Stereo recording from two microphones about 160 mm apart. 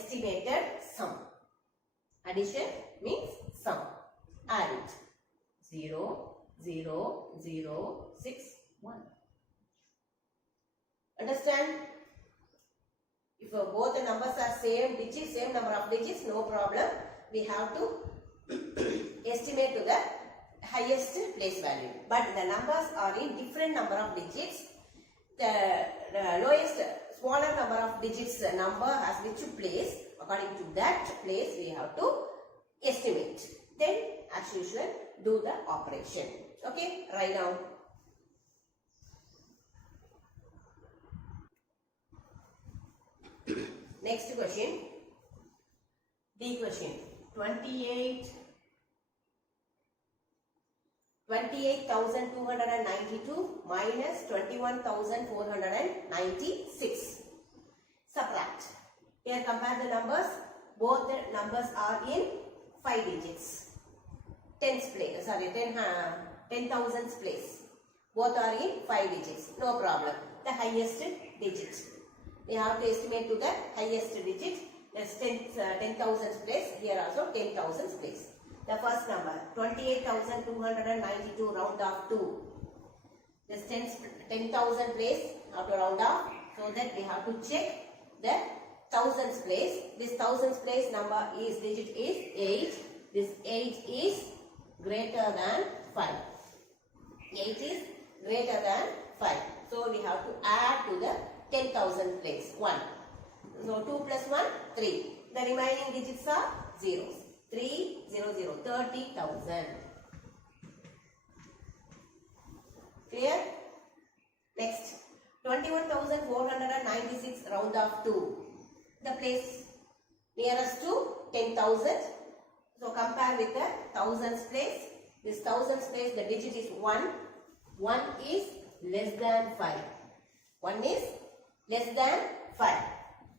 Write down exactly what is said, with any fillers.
estimated sum. Addition means sum. Add it. zero, zero, zero, six, one. Understand? If uh, both the numbers are same digits, same number of digits, no problem. We have to estimate to the highest place value. But the numbers are in different number of digits. The, the lowest, smaller number of digits number has which place. According to that place, we have to estimate. Then, as usual, do the operation. Okay, write down. Next question. D question. twenty-eight. twenty-eight thousand two hundred ninety-two minus twenty-one thousand four hundred ninety-six. Subtract. Here compare the numbers. Both the numbers are in five digits. Tens place. Sorry, ten uh, ten thousands place. Both are in five digits. No problem. The highest digit. We have to estimate to the highest digit. That's ten uh, ten thousands place. Here also ten thousands place. The first number twenty-eight thousand two hundred ninety-two round off two. This ten thousand place have to round off, so that we have to check the thousands place. This thousands place number is digit is eight. This eight is greater than five. eight is greater than five. So we have to add to the ten thousand place one. So two plus one, three. The remaining digits are zeros. three, zero, zero, thirty thousand. Clear? Next, twenty-one thousand four hundred ninety-six round off two. The place nearest to ten thousand. So compare with the thousands place. This thousands place, the digit is one. one is less than five. one is less than five.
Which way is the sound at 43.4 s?
70° right (ahead or behind).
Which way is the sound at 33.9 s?
Centre (ahead or behind).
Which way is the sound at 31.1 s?
20° right (ahead or behind).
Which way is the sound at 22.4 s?
Centre (ahead or behind).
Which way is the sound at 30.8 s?
Centre (ahead or behind).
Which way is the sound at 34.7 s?
20° right (ahead or behind).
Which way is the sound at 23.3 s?
20° right (ahead or behind).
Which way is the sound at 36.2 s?
Centre (ahead or behind).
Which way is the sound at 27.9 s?
20° right (ahead or behind).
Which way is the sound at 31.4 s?
Centre (ahead or behind).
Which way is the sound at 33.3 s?
20° right (ahead or behind).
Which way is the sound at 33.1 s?
Centre (ahead or behind).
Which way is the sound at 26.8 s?
Centre (ahead or behind).